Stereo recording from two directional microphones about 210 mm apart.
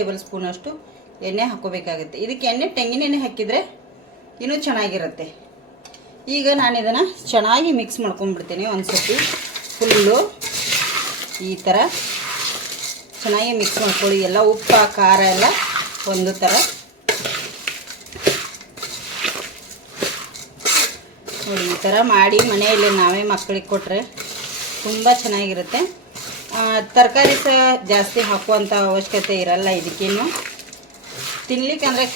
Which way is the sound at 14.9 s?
45° right (ahead or behind).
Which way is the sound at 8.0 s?
45° right (ahead or behind).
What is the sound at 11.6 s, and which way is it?
A woman's voice, 45° right (ahead or behind).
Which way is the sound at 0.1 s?
45° right (ahead or behind).